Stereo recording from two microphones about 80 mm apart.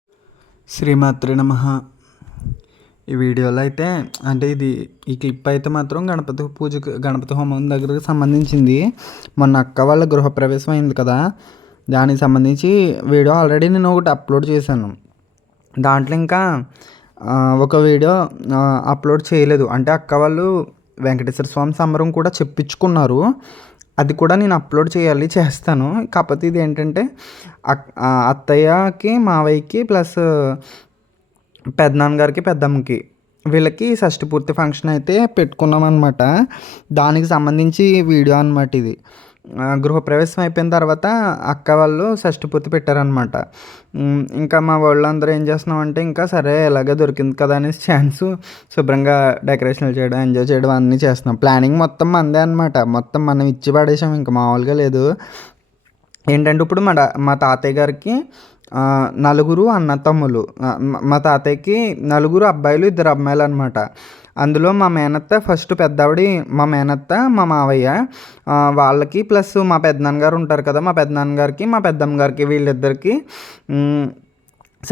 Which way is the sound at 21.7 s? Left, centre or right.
Left.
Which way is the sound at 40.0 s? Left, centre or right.
Left.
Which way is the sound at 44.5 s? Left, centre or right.
Left.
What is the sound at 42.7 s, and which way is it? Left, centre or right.
Speech, left.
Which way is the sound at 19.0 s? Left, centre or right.
Left.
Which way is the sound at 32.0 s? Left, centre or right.
Left.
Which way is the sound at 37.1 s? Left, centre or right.
Left.